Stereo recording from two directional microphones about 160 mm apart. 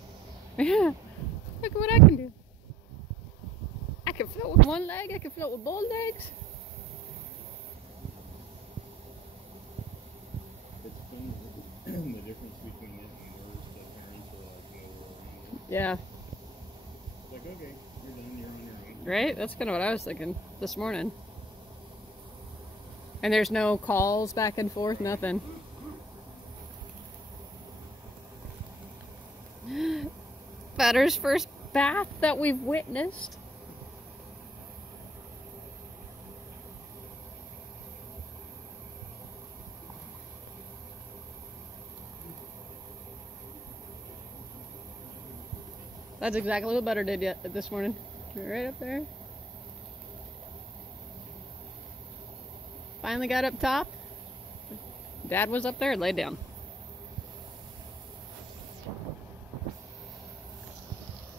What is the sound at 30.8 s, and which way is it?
Speech, centre (ahead or behind).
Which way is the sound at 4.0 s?
15° left (ahead or behind).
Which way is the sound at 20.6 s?
5° left (ahead or behind).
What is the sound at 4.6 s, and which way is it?
Speech, 10° left (ahead or behind).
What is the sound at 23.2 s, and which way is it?
Speech, centre (ahead or behind).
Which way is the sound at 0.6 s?
5° left (ahead or behind).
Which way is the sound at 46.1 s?
5° right (ahead or behind).